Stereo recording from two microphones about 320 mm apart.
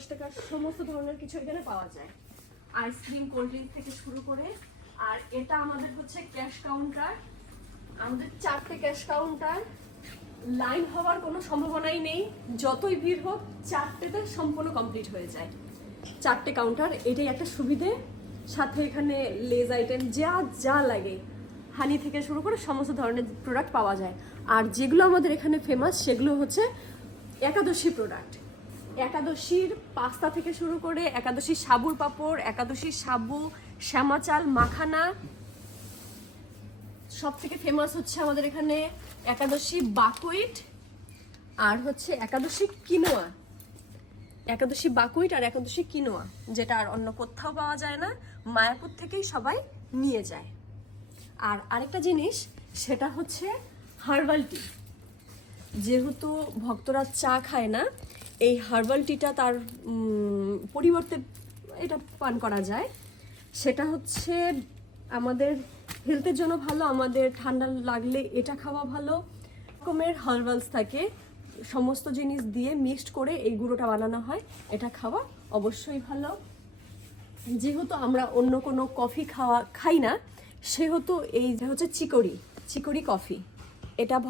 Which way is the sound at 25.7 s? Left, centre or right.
Left.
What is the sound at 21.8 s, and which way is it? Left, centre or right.
A woman's voice, centre.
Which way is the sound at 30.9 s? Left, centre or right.
Centre.